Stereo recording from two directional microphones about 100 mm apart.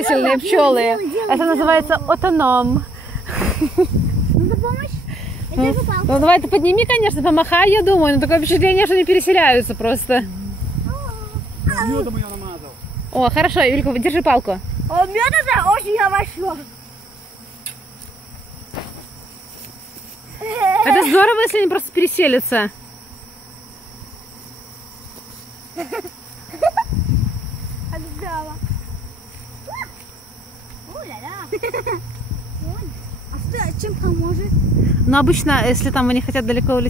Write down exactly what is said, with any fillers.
Сильные пчелы. Это называется автоном. Надо помощь? Ну, ну давай ты подними, конечно, помахай, я думаю. Но такое впечатление, что они переселяются просто. Медом ее намазал. О, хорошо, Юлька, держи палку. О, мед это очень хорошо. Это здорово, если они просто переселятся. Отдала. А что, чем поможет? Ну, обычно, если там они хотят далеко улететь,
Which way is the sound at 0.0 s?
10° left (ahead or behind).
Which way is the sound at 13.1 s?
Centre (ahead or behind).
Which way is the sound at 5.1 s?
5° left (ahead or behind).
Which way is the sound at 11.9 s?
70° right (ahead or behind).